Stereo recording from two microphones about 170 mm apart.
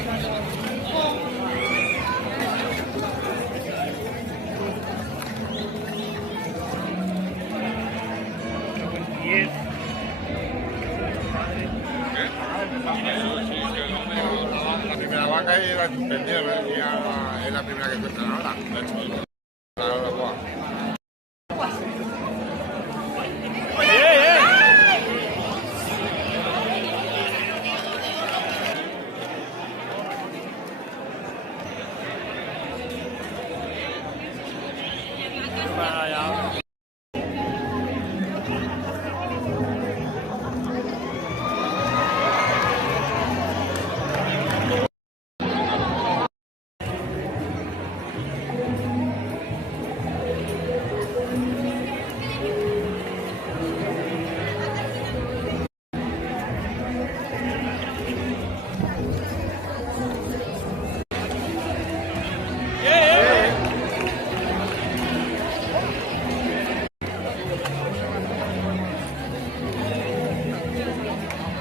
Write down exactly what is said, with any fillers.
La primera vaca y la suspendida, es la primera que cuentan ahora.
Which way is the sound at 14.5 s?
50° left (ahead or behind).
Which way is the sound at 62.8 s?
35° left (ahead or behind).